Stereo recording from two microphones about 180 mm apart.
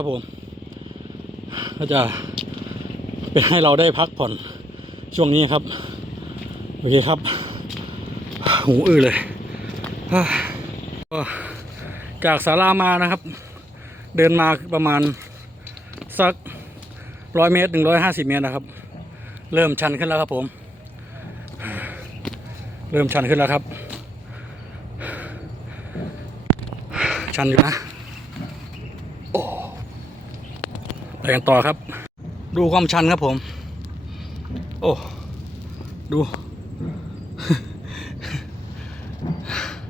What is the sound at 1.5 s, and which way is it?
Speech, 25° right (ahead or behind).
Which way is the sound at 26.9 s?
5° right (ahead or behind).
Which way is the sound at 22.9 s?
10° right (ahead or behind).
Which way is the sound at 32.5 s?
Centre (ahead or behind).